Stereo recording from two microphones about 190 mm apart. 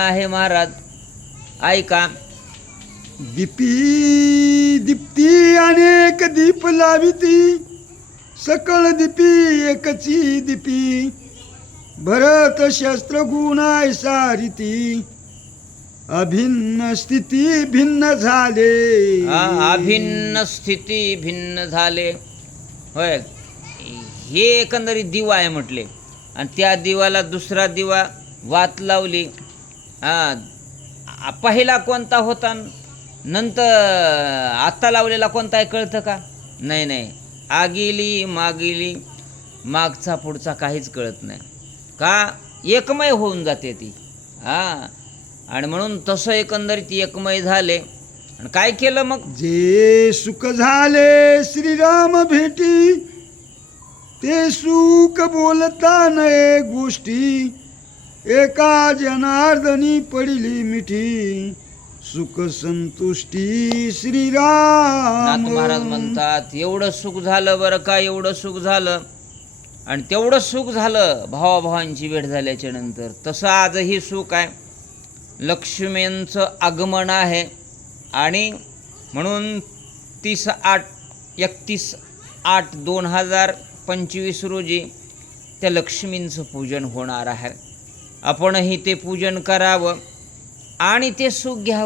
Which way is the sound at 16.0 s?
5° right (ahead or behind).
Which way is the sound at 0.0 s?
10° right (ahead or behind).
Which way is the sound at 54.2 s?
5° right (ahead or behind).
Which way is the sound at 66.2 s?
15° right (ahead or behind).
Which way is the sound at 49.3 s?
5° right (ahead or behind).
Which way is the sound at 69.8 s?
15° right (ahead or behind).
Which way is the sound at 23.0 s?
15° right (ahead or behind).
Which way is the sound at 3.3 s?
5° right (ahead or behind).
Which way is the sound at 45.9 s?
15° right (ahead or behind).